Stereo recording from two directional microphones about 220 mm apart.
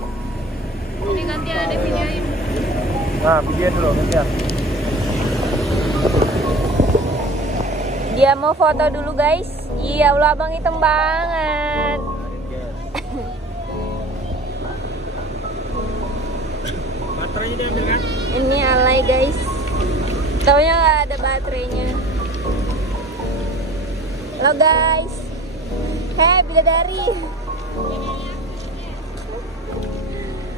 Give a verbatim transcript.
Ini gantian ada videoin. Nah, videoin dulu gantian. Dia mau foto dulu guys. Iya Allah, abang hitam banget. Baterainya diambil kan? Ini alay guys. Taunya nggak ada baterainya. Halo guys. Hei bidadari.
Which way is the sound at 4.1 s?
Centre (ahead or behind).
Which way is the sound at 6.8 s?
30° right (ahead or behind).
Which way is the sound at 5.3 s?
Centre (ahead or behind).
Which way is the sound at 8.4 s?
20° right (ahead or behind).